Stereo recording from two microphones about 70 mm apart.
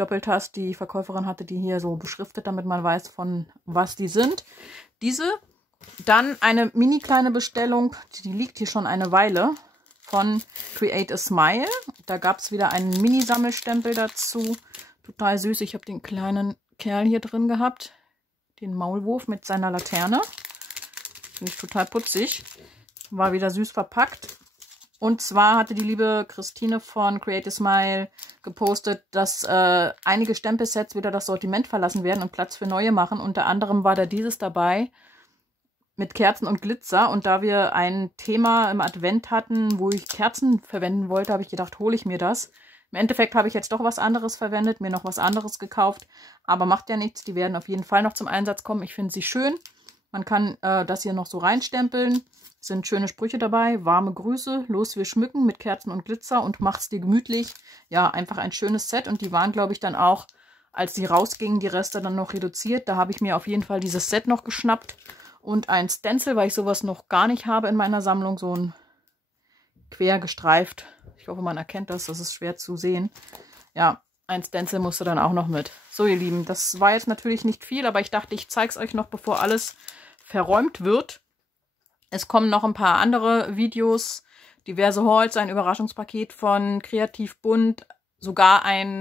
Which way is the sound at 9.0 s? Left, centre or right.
Right.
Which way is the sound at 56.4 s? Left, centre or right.
Right.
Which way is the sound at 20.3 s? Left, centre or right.
Centre.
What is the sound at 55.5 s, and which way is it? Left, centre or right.
Speech, right.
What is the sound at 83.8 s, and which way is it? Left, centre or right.
Speech, centre.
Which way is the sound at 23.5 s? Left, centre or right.
Right.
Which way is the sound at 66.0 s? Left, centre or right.
Right.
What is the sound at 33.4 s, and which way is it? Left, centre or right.
Speech, right.